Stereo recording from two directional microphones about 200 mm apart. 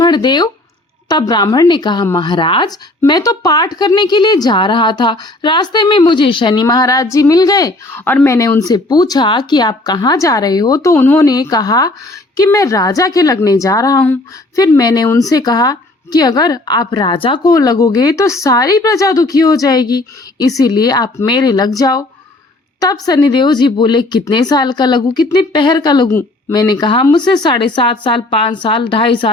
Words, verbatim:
भरदेव। तब ब्राह्मण ने कहा, महाराज मैं तो पाठ करने के लिए जा रहा था, रास्ते में मुझे शनि महाराज जी मिल गए और मैंने उनसे पूछा कि आप कहाँ जा रहे हो, तो उन्होंने कहा कि मैं राजा के लगने जा रहा हूँ। फिर मैंने उनसे कहा कि अगर आप राजा को लगोगे तो सारी प्रजा दुखी हो जाएगी, इसीलिए आप मेरे लग जाओ। तब शनिदेव जी बोले, कितने साल का लगूं, कितने पहर का लगूं? मैंने कहा, मुझसे साढ़े सात साल, पाँच साल, ढाई साल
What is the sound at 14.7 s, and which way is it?
A woman's voice, 20° left (ahead or behind).